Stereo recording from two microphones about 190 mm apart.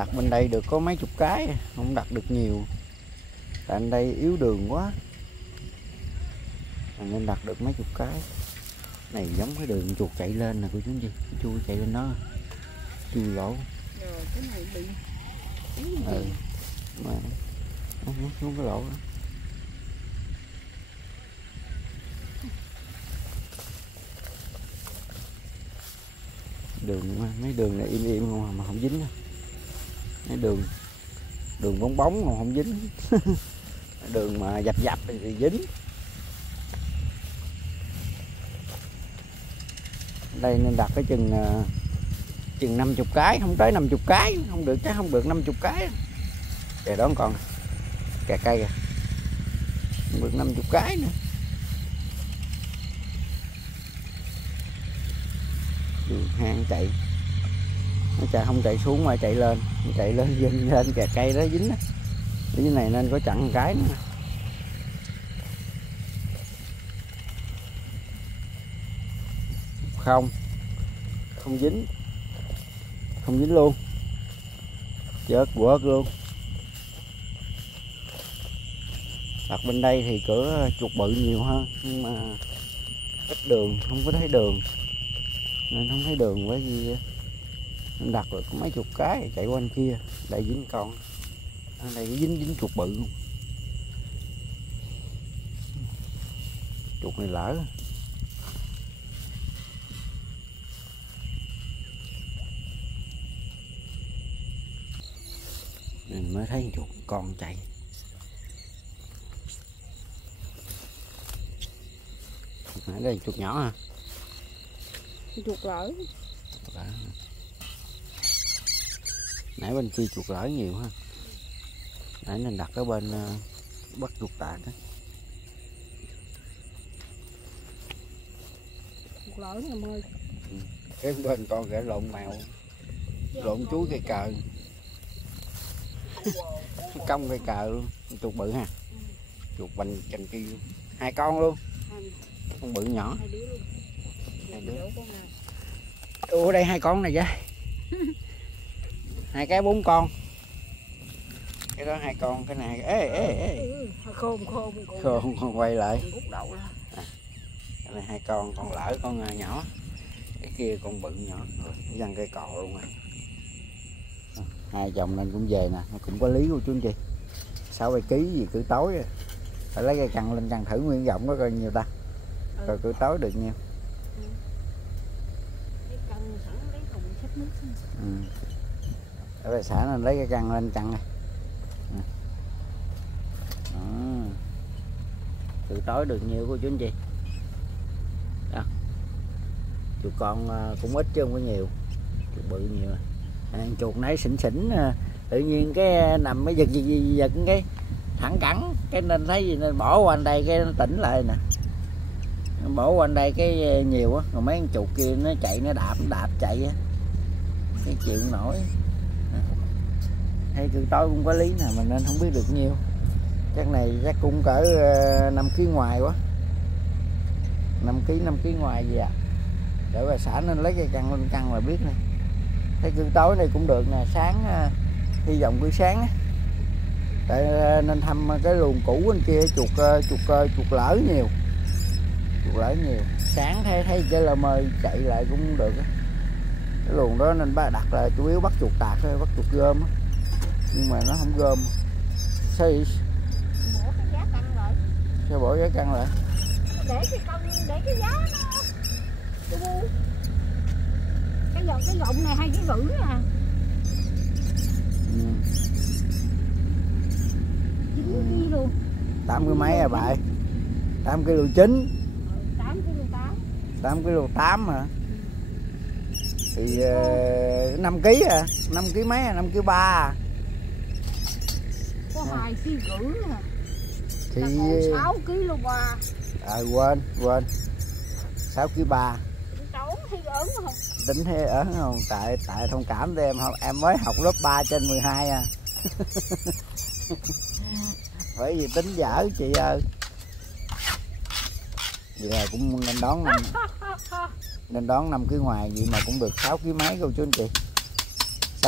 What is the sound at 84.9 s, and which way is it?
Fire alarm, 45° left (ahead or behind).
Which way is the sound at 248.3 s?
25° left (ahead or behind).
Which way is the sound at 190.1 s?
15° right (ahead or behind).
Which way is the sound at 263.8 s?
15° right (ahead or behind).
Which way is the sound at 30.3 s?
5° right (ahead or behind).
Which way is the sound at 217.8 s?
20° right (ahead or behind).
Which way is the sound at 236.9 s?
15° right (ahead or behind).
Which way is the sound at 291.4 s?
5° left (ahead or behind).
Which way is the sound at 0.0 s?
Centre (ahead or behind).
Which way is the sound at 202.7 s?
25° right (ahead or behind).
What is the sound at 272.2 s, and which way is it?
Speech, 15° left (ahead or behind).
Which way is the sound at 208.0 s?
10° left (ahead or behind).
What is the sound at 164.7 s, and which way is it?
Speech, 25° right (ahead or behind).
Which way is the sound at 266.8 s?
20° right (ahead or behind).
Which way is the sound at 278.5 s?
20° right (ahead or behind).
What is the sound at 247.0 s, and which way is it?
Speech, 30° left (ahead or behind).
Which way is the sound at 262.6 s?
10° left (ahead or behind).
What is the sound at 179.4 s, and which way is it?
Speech, 20° right (ahead or behind).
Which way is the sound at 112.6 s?
10° right (ahead or behind).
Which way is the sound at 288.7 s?
Centre (ahead or behind).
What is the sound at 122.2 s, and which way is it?
Speech, 5° right (ahead or behind).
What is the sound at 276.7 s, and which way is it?
Speech, 15° right (ahead or behind).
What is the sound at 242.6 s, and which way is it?
Speech, 25° right (ahead or behind).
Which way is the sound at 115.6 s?
25° left (ahead or behind).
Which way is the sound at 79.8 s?
10° right (ahead or behind).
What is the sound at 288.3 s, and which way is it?
A man's voice, 20° right (ahead or behind).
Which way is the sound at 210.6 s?
15° right (ahead or behind).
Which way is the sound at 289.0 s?
15° right (ahead or behind).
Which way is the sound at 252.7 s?
10° left (ahead or behind).